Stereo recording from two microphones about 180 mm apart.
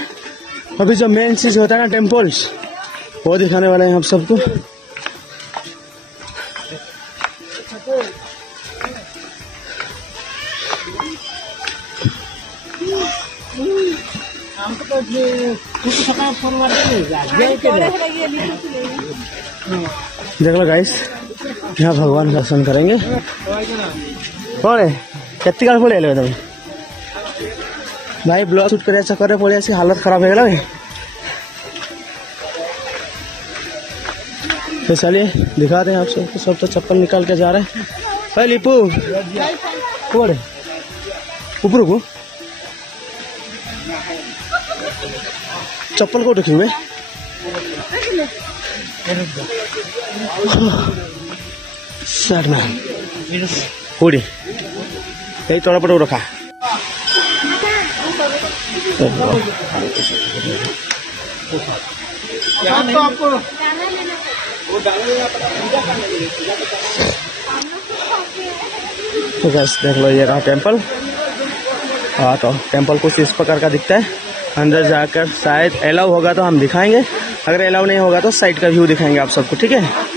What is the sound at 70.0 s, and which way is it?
Speech, 5° left (ahead or behind).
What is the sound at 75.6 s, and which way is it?
Speech, centre (ahead or behind).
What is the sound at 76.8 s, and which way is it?
Speech, 5° left (ahead or behind).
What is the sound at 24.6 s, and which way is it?
Speech, centre (ahead or behind).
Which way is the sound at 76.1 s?
15° right (ahead or behind).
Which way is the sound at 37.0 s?
40° left (ahead or behind).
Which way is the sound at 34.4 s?
25° left (ahead or behind).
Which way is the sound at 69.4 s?
25° left (ahead or behind).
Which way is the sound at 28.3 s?
30° left (ahead or behind).